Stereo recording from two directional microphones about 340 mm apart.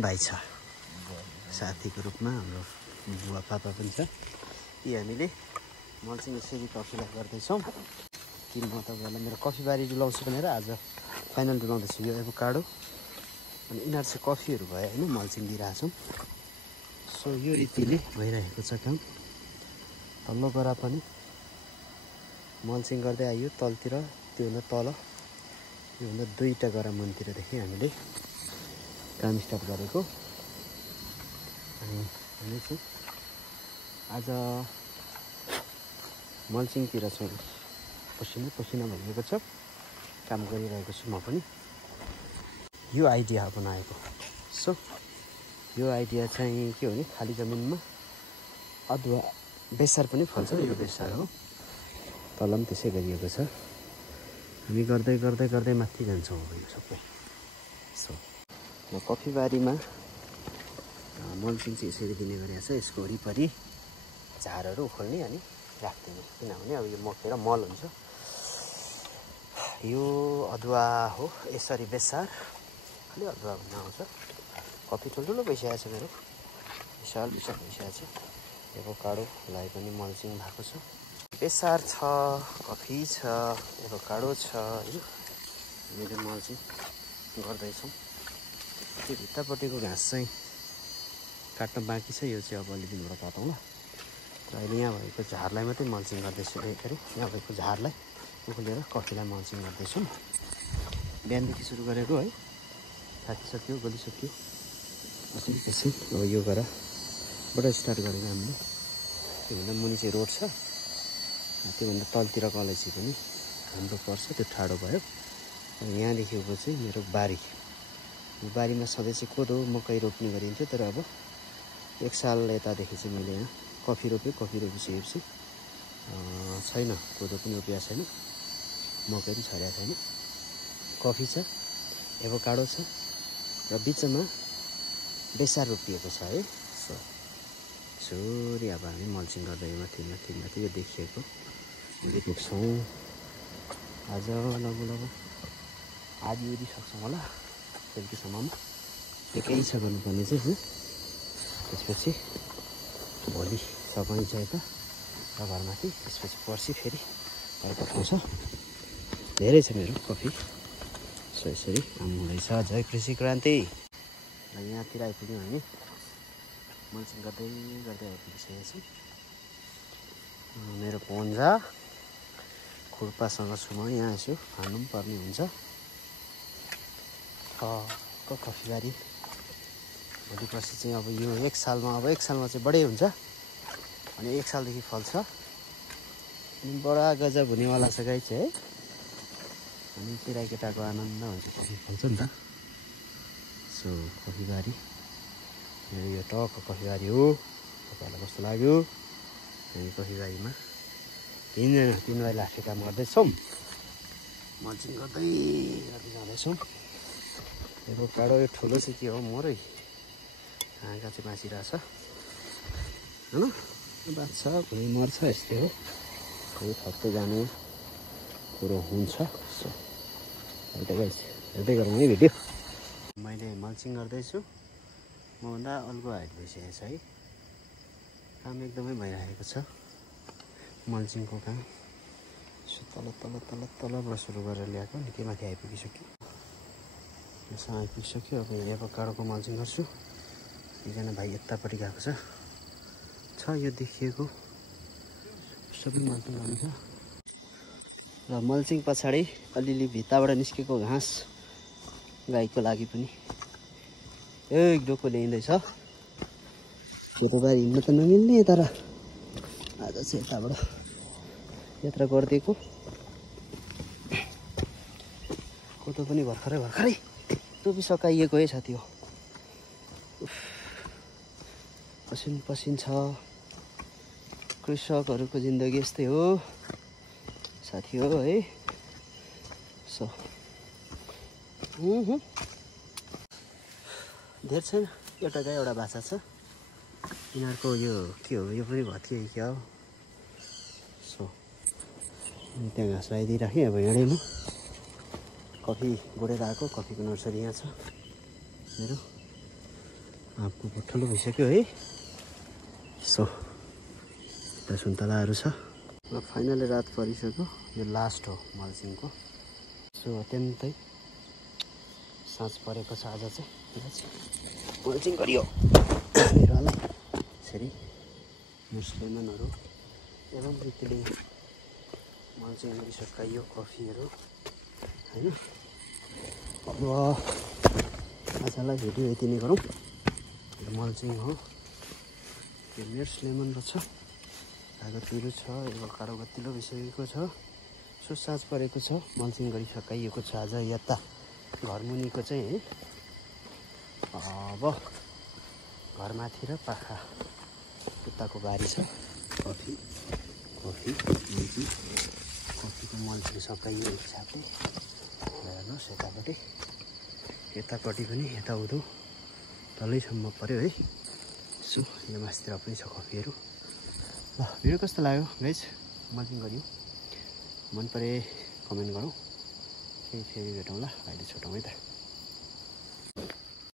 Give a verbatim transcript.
भाइ छ साथीको रूपमा हाम्रो बुवा पापा पनि छ। यी हामीले मल्चिङ यसरी कफीलाई गर्दैछौँ कि म तपाईँहरूलाई मेरो कफी बारी डुलाउँछु भनेर आज फाइनल डुलाउँदैछु। यो एभोकाडो अनि यिनीहरू चाहिँ कफीहरू भयो होइन, मल्चिङ दिइरहेको छौँ। सो यो रीतिले भइरहेको छ काम। तल्लो गरा पनि मल्चिङ गर्दै आयो तलतिर, त्योभन्दा तल योभन्दा दुईवटा गरा मुनतिरदेखि हामीले काम स्टार्ट गरेको। अनि हामी चाहिँ आज मल्चिङतिर चाहिँ पसिना पसिना भइएको छ, काम गरिरहेको छु म पनि। यो आइडिया बनाएको। सो यो आइडिया चाहिँ के हो भने खाली जमिनमा अदुवा बेसार पनि फल्छ। यो बेसार हो, तल पनि त्यसै गरिएको छ। हामी गर्दै गर्दै गर्दै माथि जान्छौँ अब यो सबै। सो कफी बारीमा मल्चिङ चाहिँ यसरी दिने गरिएको छ। यसको वरिपरि झारहरू उखल्ने अनि राखिदिने, किनभने अब यो मकेर मल हुन्छ। यो अदुवा हो, यसरी बेसार खालि अदुवा भन्ने आउँछ। कफी ठुल्ठुलो भइसकेको छ मेरो, विशाल विशाल भइसकेको छ। एभोकाडोलाई पनि मल्चिङ भएको छ। बेसार छ, कफी छ, एभोकाडो छ, होइन हामीले मल्चिङ गर्दैछौँ। त्यो भित्रपट्टिको घाँस चाहिँ काट्न बाँकी छ, यो चाहिँ अब अलि दिनबाट काटौँला। र अहिले यहाँ भएको झारलाई मात्रै मल्चिङ गर्दैछु। के अरे यहाँ भएको झारलाई उखेलेर कफीलाई मल्चिङ गर्दैछौँ। बिहानदेखि सुरु गरेको है, थाकिसक्यो, गलिसक्यो, कसरी त्यसै अब यो गराबाट स्टार्ट गरेको हामीले। त्योभन्दा मुनि चाहिँ रोड छ, त्योभन्दा तलतिर अलैँची पनि हाम्रो पर्छ, त्यो ठाडो भयो। यहाँदेखि उँभो चाहिँ मेरो बारी। यो बारीमा सधैँ चाहिँ कोदो मकै रोप्ने गरिन्थ्यो, तर अब एक साल यतादेखि चाहिँ मैले यहाँ कफी रोपेँ। कफी रोपिसकेपछि छैन, कोदो पनि रोपिएको छैन, मकै पनि छरेको छैन। कफी छ, एभोकाडो छ र बिचमा बेसार रोपिएको छ है। सो छोरी अब हामी मल्चिङ गर्दै माथि माथि माथि यो देखिएको देख्छौँ। आज लगभग लगभग आधी उधी सक्छौँ होला बेलुकीसम्ममा। केही छ गर्नुपर्ने चाहिँ। त्यसपछि भोलि सघाइन्छ यता र घरमाथि, त्यसपछि पर्सि फेरि अर्को ठाउँ छ। धेरै छ मेरो कफी। सो यसरी काम हुँदैछ। जय कृषि क्रान्ति। र यहाँतिर आइपुग्यौँ हामी, मल्चिङ गर्दै गर्दै आइपुगिसकेको छु। मेरो पन्जा खुर्पासँग छु म। यहाँ यसो हान्नु पनि पर्ने हुन्छ। कफी बारी भोलि पर्सि चाहिँ अब यो एक सालमा अब एक सालमा चाहिँ बढै हुन्छ अनि एक सालदेखि फल्छ। अनि बडा गजब हुनेवाला छ गाई चाहिँ है। अनि केटा केटाको आनन्द हुन्छ, कफी फल्छ नि त। सो कफीबारी यो यो टक्क कफीबारी हो तपाईँहरूलाई कस्तो लाग्यो यो कफीबारीमा तिनजना तिन भाइ लास्टै काम गर्दैछौँ मल्चिङ गर्दै गर्दै जाँदैछौँ यो काँडो यो ठुलो चाहिँ के हो मोरै हाँगा चाहिँ बाँचिरहेछ होइन बाँच्छ कुनै मर्छ यस्तै हो कोही थप्दै जाने कुरो हुन्छ सो हेर्दै गाइस हेर्दै गरौँ है भिडियो मैले मल्चिङ गर्दैछु मभन्दा अल्गो हाइट भइसकेको छ है काम एकदमै भइरहेको छ मल्चिङको काम तल तल तल तलबाट सुरु गरेर ल्याएको निकै माथि आइपुगिसक्यो यसमा आइपुगिसक्यो अब एभोकाडोको मल्चिङ गर्छु एकजना भाइ यतापट्टि गएको छ छ यो देखिएको सबै मल्चिङ गर्नु छ र मल्चिङ पछाडि अलिअलि भित्ताबाट निस्केको घाँस गाईको लागि पनि एक डोको ल्याइँदैछ खेतबारी हिँड्न त नमिल्ने तर आज चाहिँ यताबाट यात्रा गरिदिएको कोदो पनि भर्खरै भर्खरै टोपी सकाइएको है साथी हो पसिन पसिन छ कृषकहरूको जिन्दगी यस्तै हो साथी हो है सो धेरै छैन एउटा गाई एउटा बाछा छ यिनीहरूको यो के हो यो पनि भत्कियो क्या हो सो त्यहाँ घाँस लगाइदिइराखेँ अब हिँडेँ म कफी गोडेर आएको कफीको नर्सरी यहाँ छ मेरो आँपको ठुलो भइसक्यो है सो यता सुन्तलाहरू छ र फाइनली रात परिसक्यो यो लास्ट हो मल्चिङको सो अत्यन्तै साँझ परेको छ आज चाहिँ मल्चिङ गरियो मेरोलाई यसरी मुस्लिमनहरू एवं रीतिले मल्चिङ गरिसकाइयो कफीहरू होइन अब आजलाई भिडियो यति नै गरौँ यो मल्चिङ हो यो मिर्च लेमन रहेछ कागतीहरू छ एभोकाडो गतिलो भइसकेको छ सो साँझ परेको छ मल्चिङ गरिसकाइएको छ आज यता घरमुनिको चाहिँ है अब घरमाथि र पाखा उताको बारी छ कफी कफी मल्चिङ कफीको मल्चिङ सकाइयो हिसाबले हेर्नुहोस् यतापट्टि यतापट्टि पनि यताउदो तलैसम्म पऱ्यो है सो यो मासतिर पनि छ कफीहरू ल भिडियो कस्तो लाग्यो गाइस मल्चिङ गरियो मन परे कमेन्ट गरौँ फेरि फेरि भेटौँला अहिले छुटौँ है त।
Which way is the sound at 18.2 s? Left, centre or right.
Right.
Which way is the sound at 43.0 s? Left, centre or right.
Centre.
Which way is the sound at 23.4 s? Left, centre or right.
Centre.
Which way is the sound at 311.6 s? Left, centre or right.
Centre.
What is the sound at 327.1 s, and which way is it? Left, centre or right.
Walk, centre.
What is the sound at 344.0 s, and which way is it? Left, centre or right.
Speech, centre.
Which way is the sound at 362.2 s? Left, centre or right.
Centre.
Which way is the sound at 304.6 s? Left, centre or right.
Centre.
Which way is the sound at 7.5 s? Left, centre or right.
Centre.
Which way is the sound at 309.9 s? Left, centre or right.
Centre.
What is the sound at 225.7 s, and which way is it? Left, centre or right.
Speech, centre.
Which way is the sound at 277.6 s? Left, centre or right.
Centre.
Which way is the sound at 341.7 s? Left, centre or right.
Centre.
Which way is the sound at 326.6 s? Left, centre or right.
Centre.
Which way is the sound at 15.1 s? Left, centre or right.
Left.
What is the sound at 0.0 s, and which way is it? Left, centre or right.
Speech, centre.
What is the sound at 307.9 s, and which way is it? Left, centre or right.
Cricket, centre.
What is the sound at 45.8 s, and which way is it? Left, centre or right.
Speech, centre.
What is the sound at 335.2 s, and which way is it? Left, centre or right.
Cricket, centre.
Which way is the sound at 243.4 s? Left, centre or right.
Centre.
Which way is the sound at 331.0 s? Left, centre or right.
Centre.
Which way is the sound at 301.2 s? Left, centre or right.
Centre.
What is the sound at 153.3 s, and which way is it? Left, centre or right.
Speech, centre.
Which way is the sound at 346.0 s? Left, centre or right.
Centre.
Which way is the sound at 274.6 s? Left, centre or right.
Centre.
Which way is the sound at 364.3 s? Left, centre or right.
Centre.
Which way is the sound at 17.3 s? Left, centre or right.
Centre.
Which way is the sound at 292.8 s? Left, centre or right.
Centre.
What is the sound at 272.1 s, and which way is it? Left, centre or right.
Speech, centre.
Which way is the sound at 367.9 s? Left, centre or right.
Centre.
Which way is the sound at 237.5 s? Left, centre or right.
Centre.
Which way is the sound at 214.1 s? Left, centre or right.
Right.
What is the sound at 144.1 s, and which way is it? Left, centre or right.
Speech, centre.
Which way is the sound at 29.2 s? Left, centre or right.
Centre.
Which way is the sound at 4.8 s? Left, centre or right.
Centre.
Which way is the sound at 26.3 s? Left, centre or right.
Centre.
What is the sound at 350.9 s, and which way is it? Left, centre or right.
Cricket, centre.